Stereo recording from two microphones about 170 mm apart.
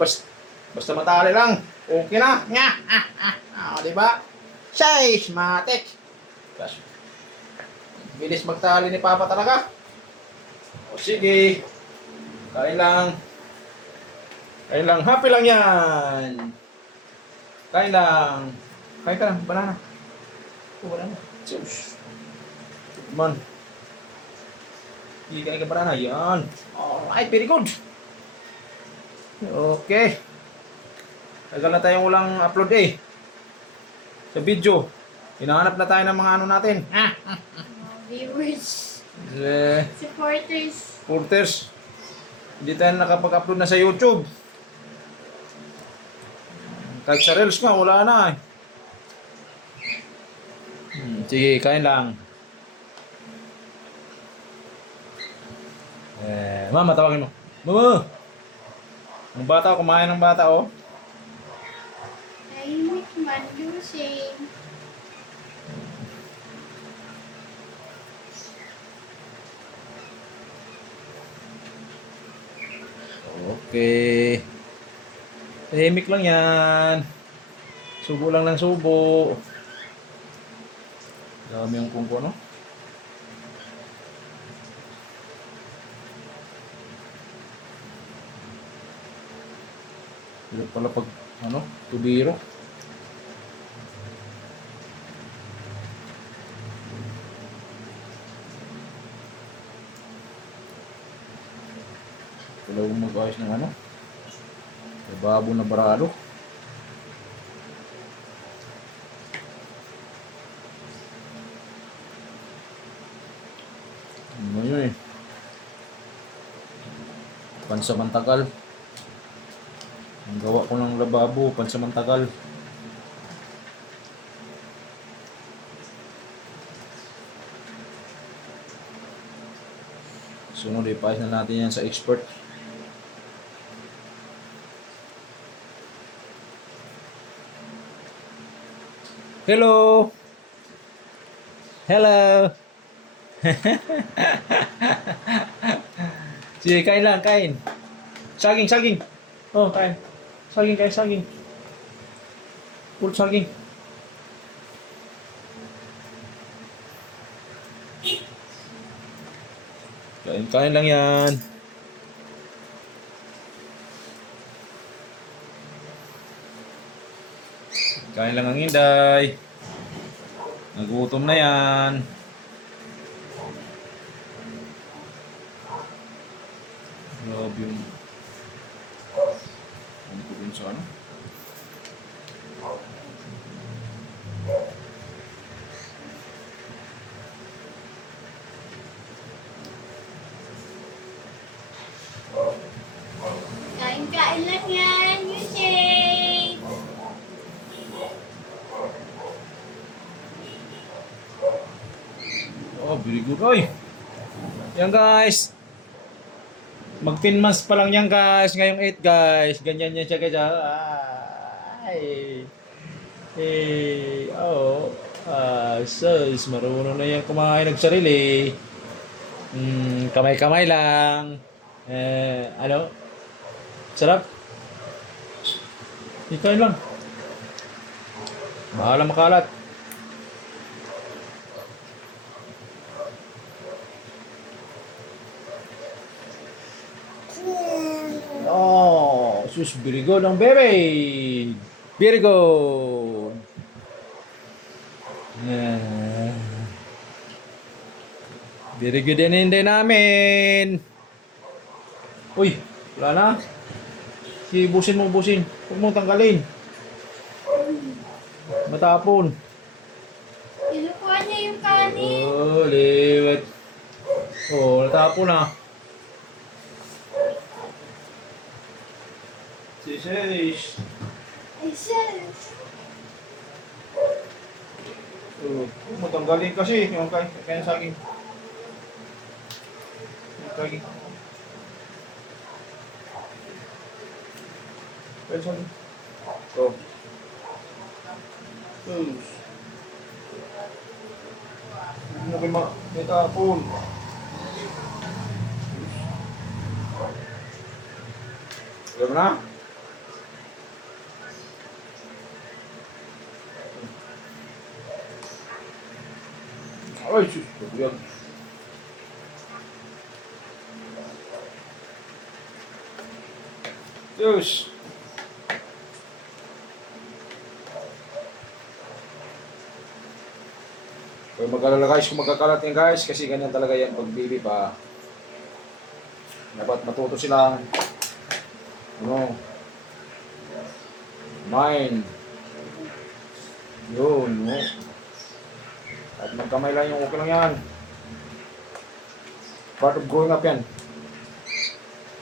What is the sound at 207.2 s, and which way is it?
Speech, 50° left (ahead or behind).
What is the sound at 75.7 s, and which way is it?
Speech, 60° left (ahead or behind).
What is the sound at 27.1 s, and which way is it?
A man's voice, 85° left.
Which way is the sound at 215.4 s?
45° left (ahead or behind).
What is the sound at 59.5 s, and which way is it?
Speech, 90° left.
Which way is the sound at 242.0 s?
50° left (ahead or behind).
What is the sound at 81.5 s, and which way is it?
A man's voice, 90° left.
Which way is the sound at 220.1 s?
55° left (ahead or behind).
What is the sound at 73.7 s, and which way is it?
Speech, 60° left (ahead or behind).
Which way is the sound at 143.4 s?
70° left (ahead or behind).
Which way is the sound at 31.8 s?
90° left.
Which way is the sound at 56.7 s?
80° left.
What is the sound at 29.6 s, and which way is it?
A man's voice, 90° left.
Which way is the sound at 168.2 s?
70° left (ahead or behind).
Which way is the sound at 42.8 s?
90° left.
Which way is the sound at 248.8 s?
50° left (ahead or behind).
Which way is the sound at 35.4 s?
90° left.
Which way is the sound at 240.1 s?
45° left (ahead or behind).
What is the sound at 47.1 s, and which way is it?
Speech, 90° left.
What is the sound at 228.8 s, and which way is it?
A man's voice, 50° left (ahead or behind).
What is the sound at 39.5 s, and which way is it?
A man's voice, 90° left.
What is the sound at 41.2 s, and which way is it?
A man's voice, 90° left.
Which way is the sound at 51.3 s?
65° left (ahead or behind).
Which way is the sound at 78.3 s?
75° left (ahead or behind).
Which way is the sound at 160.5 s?
75° left (ahead or behind).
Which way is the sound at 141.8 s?
60° left (ahead or behind).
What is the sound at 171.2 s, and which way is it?
Speech, 90° left.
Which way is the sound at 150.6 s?
50° left (ahead or behind).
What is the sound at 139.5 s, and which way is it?
Speech, 85° left.